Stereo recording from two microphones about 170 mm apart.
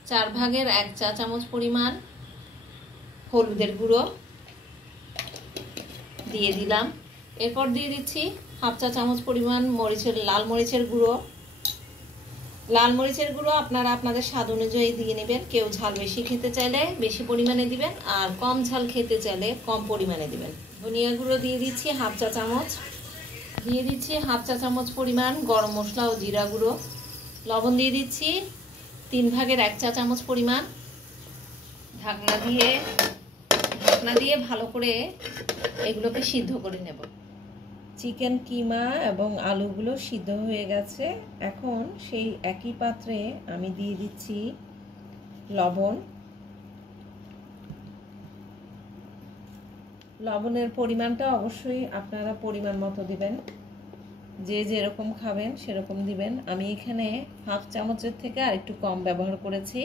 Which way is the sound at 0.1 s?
45° right (ahead or behind).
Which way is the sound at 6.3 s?
35° right (ahead or behind).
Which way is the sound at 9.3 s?
35° right (ahead or behind).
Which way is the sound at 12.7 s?
45° right (ahead or behind).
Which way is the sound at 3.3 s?
40° right (ahead or behind).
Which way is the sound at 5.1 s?
90° right.